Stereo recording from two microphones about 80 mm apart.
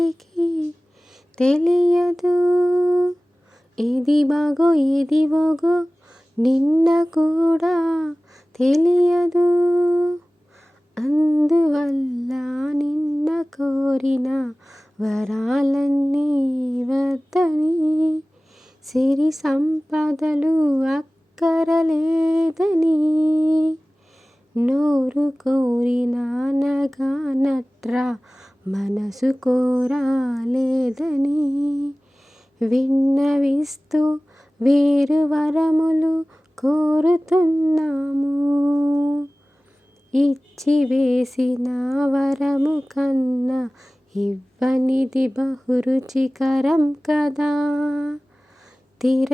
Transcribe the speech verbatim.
తెలియదు ఏది బాగో ఏది బాగో నిన్న కూడా తెలియదు. అందువల్ల నిన్న కోరిన వరాలన్నీ వద్దని, సిరి సంపదలు అక్కరలేదని, నోరు కోరిన నగా నట్రా మనసు కోరాలేదని, విన్నవిస్తూ వేరు వరములు కోరుతున్నాము. ఇచ్చి వేసిన వరము కన్నా ఇవ్వనిది బహురుచికరం కదా. తిర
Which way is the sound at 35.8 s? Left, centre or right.
Centre.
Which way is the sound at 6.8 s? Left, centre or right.
Centre.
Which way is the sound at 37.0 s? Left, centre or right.
Centre.